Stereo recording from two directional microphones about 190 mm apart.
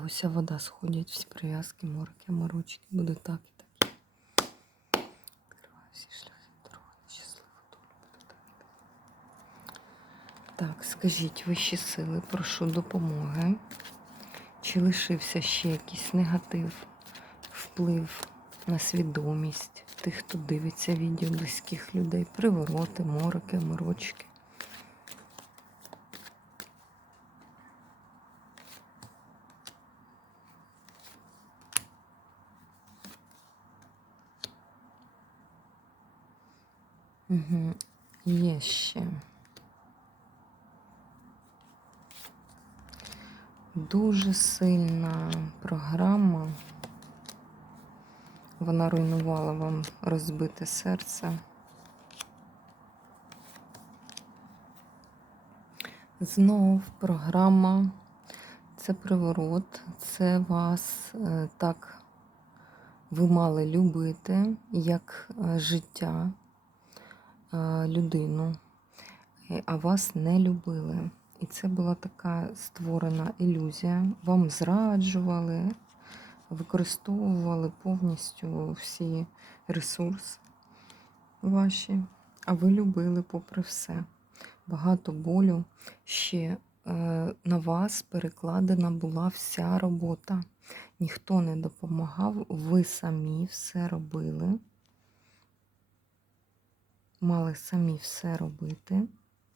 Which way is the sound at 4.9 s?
10° right (ahead or behind).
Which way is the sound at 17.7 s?
10° right (ahead or behind).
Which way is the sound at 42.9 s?
20° right (ahead or behind).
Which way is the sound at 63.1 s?
20° right (ahead or behind).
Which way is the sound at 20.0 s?
10° right (ahead or behind).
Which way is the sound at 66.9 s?
20° right (ahead or behind).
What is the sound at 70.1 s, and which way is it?
Speech, 20° right (ahead or behind).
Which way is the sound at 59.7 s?
20° right (ahead or behind).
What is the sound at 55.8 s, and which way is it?
Speech, 10° right (ahead or behind).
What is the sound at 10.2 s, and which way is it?
Speech, 30° right (ahead or behind).